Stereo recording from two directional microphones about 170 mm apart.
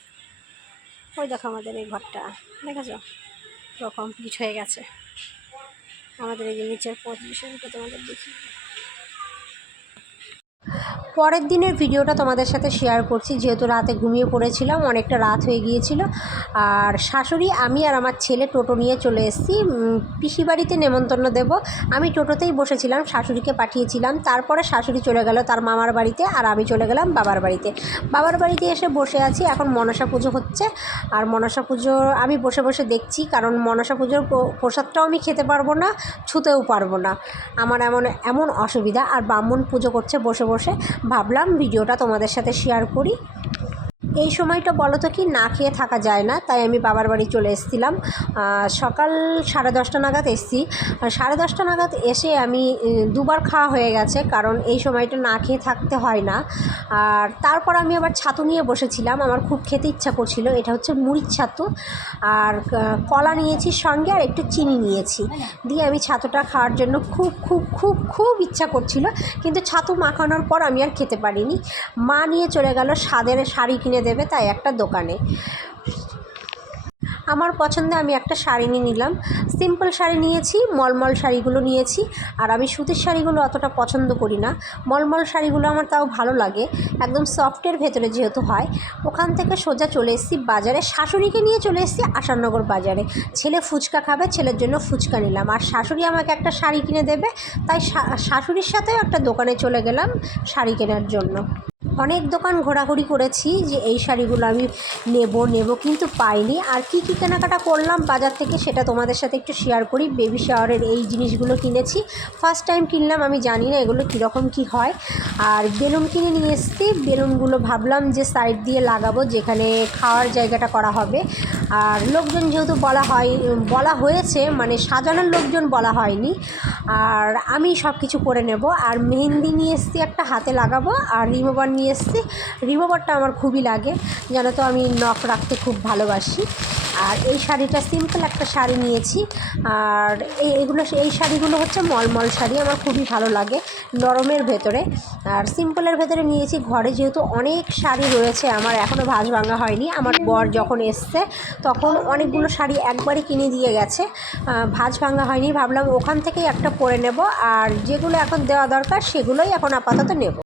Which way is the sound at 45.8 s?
20° right (ahead or behind).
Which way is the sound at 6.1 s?
15° right (ahead or behind).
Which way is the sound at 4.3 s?
5° right (ahead or behind).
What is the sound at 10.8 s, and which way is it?
A woman's voice, 25° right (ahead or behind).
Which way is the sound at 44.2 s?
20° right (ahead or behind).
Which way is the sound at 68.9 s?
20° right (ahead or behind).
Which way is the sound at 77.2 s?
20° right (ahead or behind).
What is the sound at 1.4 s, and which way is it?
A woman's voice, 20° right (ahead or behind).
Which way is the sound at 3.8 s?
20° right (ahead or behind).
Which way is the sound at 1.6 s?
10° right (ahead or behind).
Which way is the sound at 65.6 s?
20° right (ahead or behind).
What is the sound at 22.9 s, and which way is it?
A woman's voice, 15° right (ahead or behind).